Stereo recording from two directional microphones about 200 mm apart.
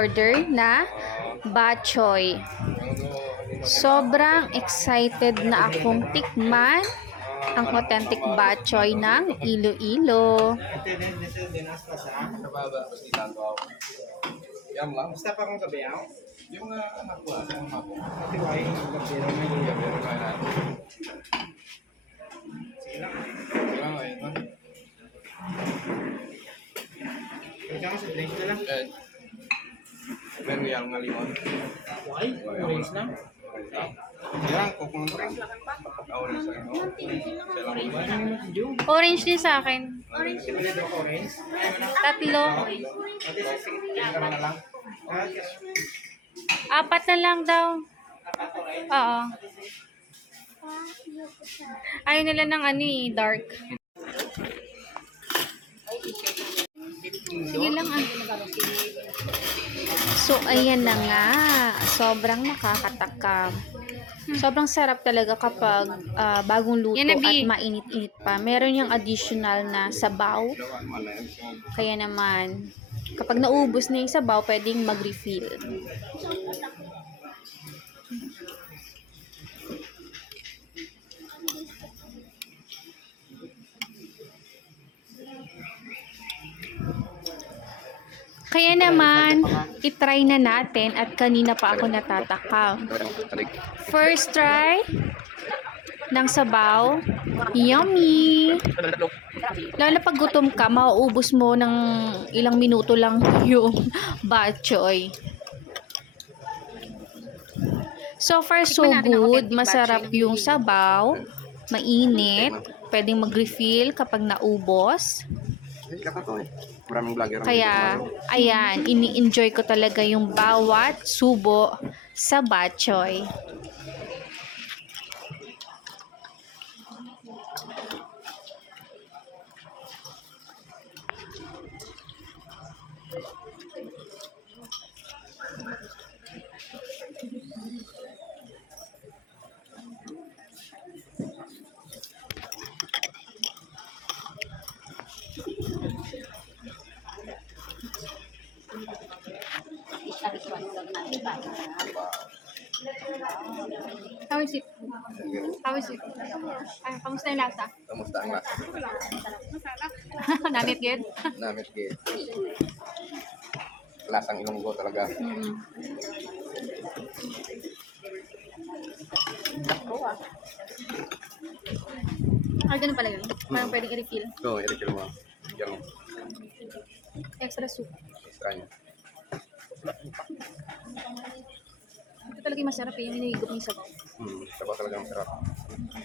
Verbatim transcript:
order na bok choy. Sobrang excited na akong tikman ang authentic bok choy ng Iloilo. Yan lang. Basta pa kong sabihan? Yung anak ko, ang anak ko. Pati ko ay nagpira na yung gabero na natin. Sige lang. Sige lang, ayun man. Kaya ka sa drink na lang? Eh. Pero yung nga limon. Why? Orange lang? Yan, kukong drink. Orange sa inyo. Orange din sa akin. Orange din sa orange? Tatlo. Apat na lang daw. Oo. Ayaw nila ng ano eh, dark. Sige lang ah. So, ayan na nga. Sobrang nakakatakam. Sobrang sarap talaga kapag uh, bagong luto at mainit-init pa. Meron yung additional na sabaw. Kaya naman, kapag naubos na yung sabaw, pwedeng mag-refill. Kaya naman, itry na natin at kanina pa ako natatakam. First try ng sabaw. Yummy! Lalo pag gutom ka, mauubos mo ng ilang minuto lang yung bok choy. So far, so good. Masarap yung sabaw. Mainit. Pwedeng mag-refill kapag naubos. Kaya, ayan, ini-enjoy ko talaga yung bawat subo sa bok choy. How is it? How is it? Ay, kamusta yung lasa? Kamusta ang lasa? Masarap. Namit good? Namit good. Lasang Ilonggo talaga. Mm-hmm. Ah, ganun pala yun? Parang hmm. pwedeng i-refill? Oo, no, i-refill mo. Ganun. Extra soup. Extra niya. Ito talaga yung masarap eh, yung hinihigop ng sabaw. Hmm, sabaw talaga masarap.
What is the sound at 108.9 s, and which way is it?
Speech, 15° right (ahead or behind).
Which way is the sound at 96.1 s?
40° left (ahead or behind).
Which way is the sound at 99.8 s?
45° left (ahead or behind).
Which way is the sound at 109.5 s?
45° left (ahead or behind).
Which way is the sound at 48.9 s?
Centre (ahead or behind).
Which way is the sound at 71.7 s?
30° left (ahead or behind).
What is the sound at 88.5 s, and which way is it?
A woman's voice, 45° left (ahead or behind).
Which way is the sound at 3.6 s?
40° left (ahead or behind).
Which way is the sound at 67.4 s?
35° left (ahead or behind).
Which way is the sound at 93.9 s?
45° left (ahead or behind).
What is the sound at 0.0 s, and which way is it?
Speech, 40° left (ahead or behind).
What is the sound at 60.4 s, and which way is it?
Speech, 35° left (ahead or behind).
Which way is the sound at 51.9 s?
5° right (ahead or behind).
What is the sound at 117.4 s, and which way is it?
A woman's voice, 45° left (ahead or behind).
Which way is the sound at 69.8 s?
30° left (ahead or behind).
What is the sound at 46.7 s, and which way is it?
A woman's voice, 5° right (ahead or behind).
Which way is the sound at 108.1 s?
45° left (ahead or behind).